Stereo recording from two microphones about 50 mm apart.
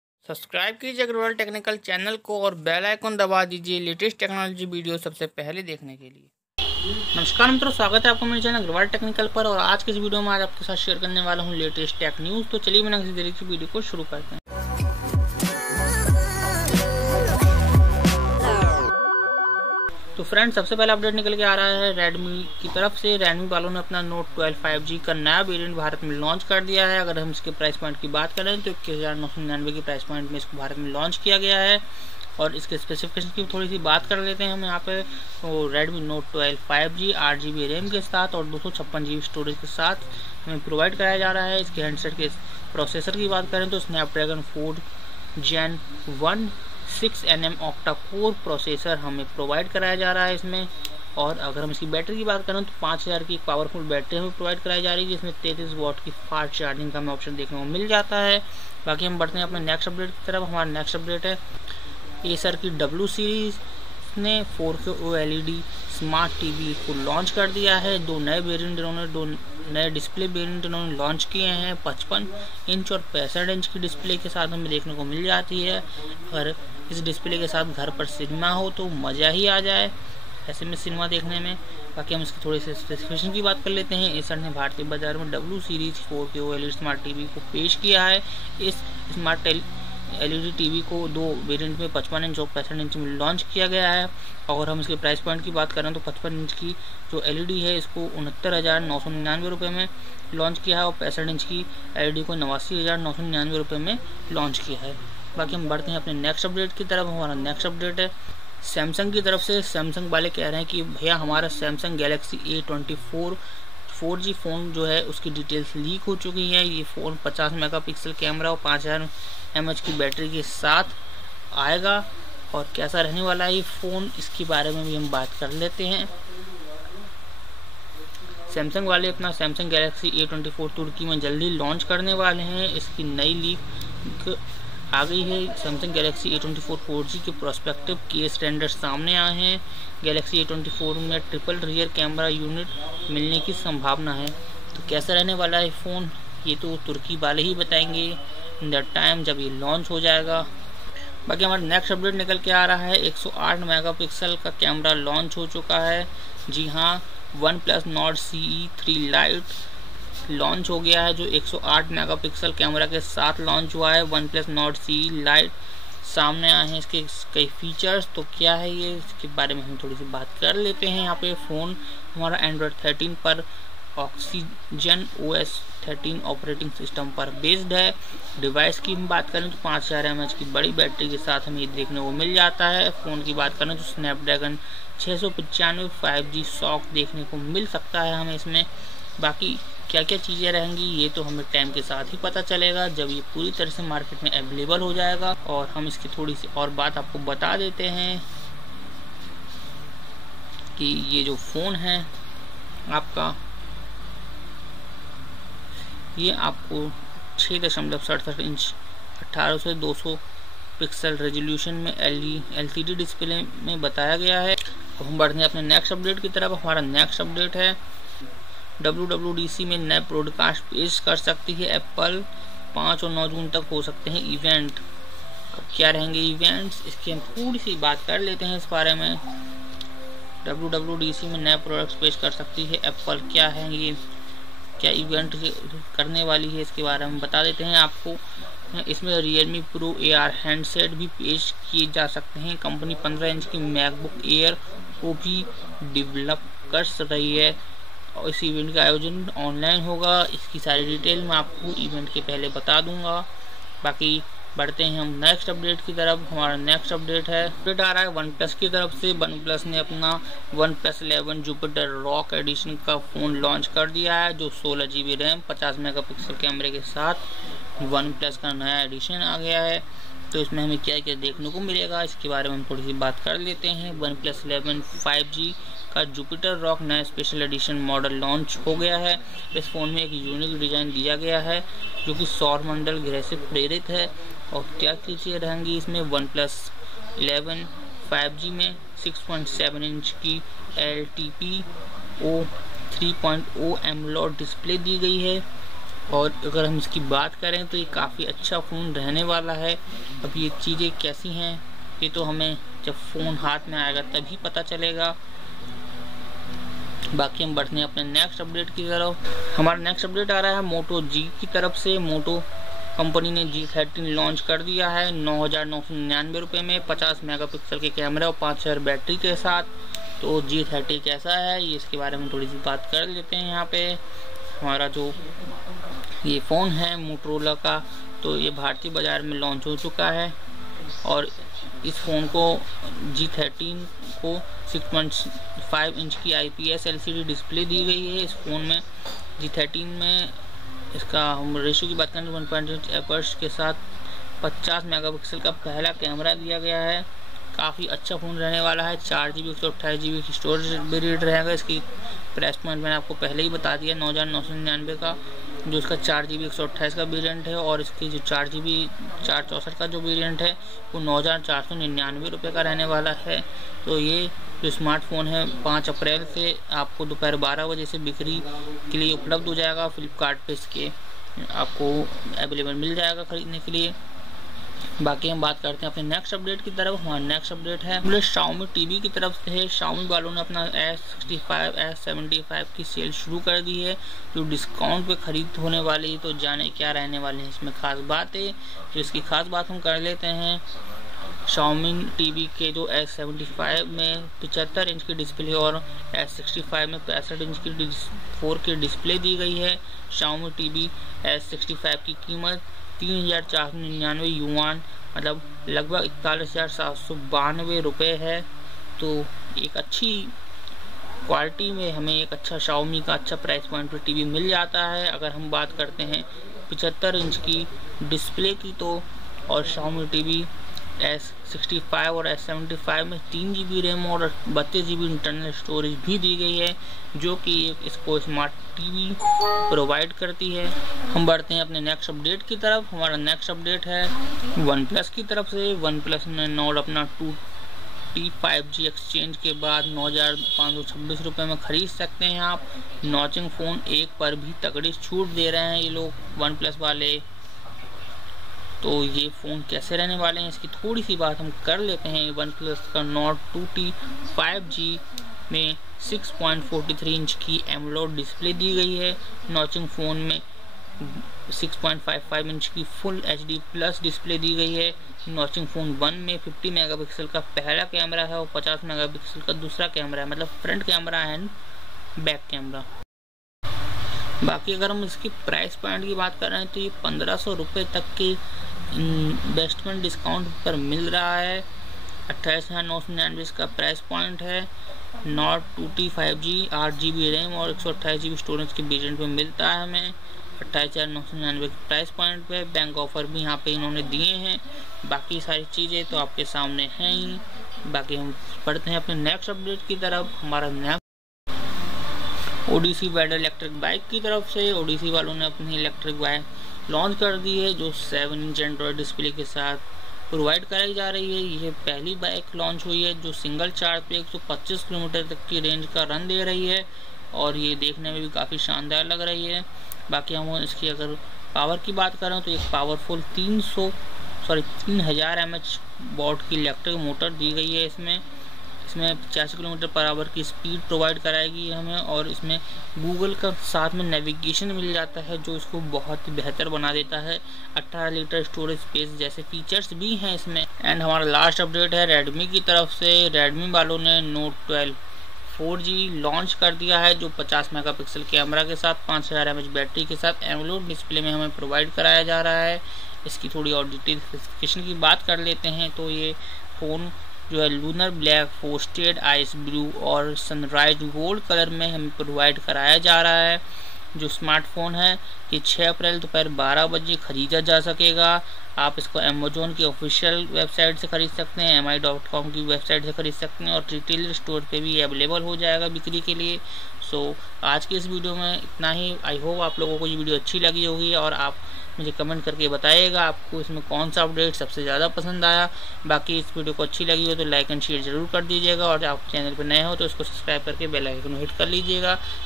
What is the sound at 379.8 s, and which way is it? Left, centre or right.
Speech, centre.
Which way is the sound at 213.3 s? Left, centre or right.
Centre.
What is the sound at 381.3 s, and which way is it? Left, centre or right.
Speech, centre.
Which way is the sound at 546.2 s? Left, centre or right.
Centre.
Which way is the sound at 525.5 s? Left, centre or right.
Centre.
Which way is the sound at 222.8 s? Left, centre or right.
Centre.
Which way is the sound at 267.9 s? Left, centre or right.
Centre.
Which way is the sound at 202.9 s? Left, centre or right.
Centre.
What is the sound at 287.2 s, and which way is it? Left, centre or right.
A man's voice, centre.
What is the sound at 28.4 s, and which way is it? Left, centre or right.
Speech, centre.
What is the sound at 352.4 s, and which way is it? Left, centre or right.
A man's voice, right.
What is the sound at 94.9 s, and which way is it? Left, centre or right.
Speech, centre.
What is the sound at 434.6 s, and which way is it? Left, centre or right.
A man's voice, centre.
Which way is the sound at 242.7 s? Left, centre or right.
Centre.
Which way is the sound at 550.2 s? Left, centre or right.
Centre.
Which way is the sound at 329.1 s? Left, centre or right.
Centre.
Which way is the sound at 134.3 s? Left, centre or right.
Centre.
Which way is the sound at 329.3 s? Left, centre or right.
Centre.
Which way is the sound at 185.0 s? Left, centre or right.
Left.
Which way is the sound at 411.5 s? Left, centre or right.
Left.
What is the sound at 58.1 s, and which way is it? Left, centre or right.
A man's voice, centre.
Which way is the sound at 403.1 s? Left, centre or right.
Centre.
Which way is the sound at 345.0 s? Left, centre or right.
Left.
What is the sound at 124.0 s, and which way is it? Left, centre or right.
Speech, right.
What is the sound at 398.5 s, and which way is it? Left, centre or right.
Speech, centre.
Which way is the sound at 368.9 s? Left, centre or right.
Centre.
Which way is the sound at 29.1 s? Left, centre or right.
Right.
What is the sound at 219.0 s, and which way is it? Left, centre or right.
Speech, centre.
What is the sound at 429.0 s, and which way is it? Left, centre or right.
Music, left.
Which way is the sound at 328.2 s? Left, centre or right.
Centre.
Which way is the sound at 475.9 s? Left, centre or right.
Centre.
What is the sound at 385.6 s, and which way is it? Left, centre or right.
Speech, centre.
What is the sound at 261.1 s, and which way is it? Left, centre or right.
A man's voice, centre.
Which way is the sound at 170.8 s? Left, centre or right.
Centre.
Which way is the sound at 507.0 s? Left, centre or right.
Centre.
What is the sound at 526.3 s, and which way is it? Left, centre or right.
Speech, centre.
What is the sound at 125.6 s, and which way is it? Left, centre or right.
Speech, centre.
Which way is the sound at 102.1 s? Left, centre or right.
Left.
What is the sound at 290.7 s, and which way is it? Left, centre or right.
Speech, centre.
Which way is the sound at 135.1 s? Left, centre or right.
Centre.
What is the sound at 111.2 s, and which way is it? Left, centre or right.
Speech, centre.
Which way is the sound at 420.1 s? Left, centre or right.
Centre.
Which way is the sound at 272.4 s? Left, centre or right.
Centre.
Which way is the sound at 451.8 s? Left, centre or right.
Centre.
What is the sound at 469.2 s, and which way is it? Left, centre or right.
Speech, left.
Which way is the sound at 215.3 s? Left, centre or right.
Left.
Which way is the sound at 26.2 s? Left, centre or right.
Centre.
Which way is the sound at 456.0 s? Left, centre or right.
Left.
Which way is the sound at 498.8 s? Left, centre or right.
Centre.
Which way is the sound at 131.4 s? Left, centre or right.
Centre.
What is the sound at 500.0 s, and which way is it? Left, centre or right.
Speech, centre.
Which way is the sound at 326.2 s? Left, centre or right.
Centre.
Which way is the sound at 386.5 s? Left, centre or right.
Right.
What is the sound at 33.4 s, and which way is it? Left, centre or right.
Speech, centre.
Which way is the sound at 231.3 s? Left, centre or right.
Centre.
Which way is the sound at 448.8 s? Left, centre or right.
Centre.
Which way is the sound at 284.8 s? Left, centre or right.
Left.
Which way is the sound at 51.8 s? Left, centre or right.
Centre.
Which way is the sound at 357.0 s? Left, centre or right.
Centre.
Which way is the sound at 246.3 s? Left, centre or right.
Centre.